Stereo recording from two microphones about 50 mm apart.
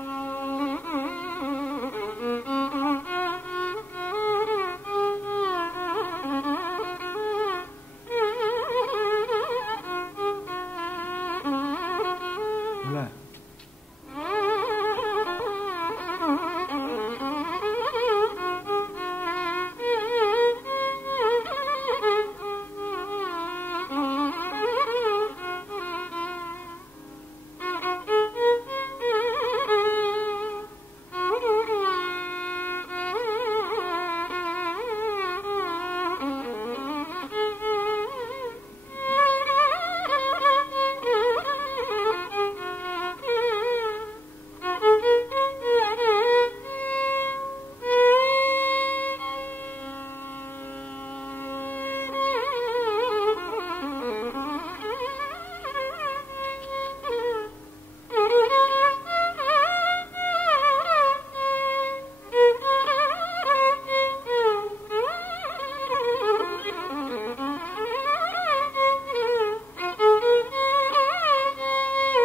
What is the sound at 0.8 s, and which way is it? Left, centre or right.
Music, left.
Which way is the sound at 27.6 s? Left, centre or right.
Left.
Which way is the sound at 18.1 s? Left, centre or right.
Left.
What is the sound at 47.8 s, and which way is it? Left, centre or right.
Violin, left.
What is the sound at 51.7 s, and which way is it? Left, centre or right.
Music, left.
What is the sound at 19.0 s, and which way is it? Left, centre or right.
Violin, left.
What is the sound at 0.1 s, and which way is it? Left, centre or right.
Carnatic music, left.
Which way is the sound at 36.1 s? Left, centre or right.
Left.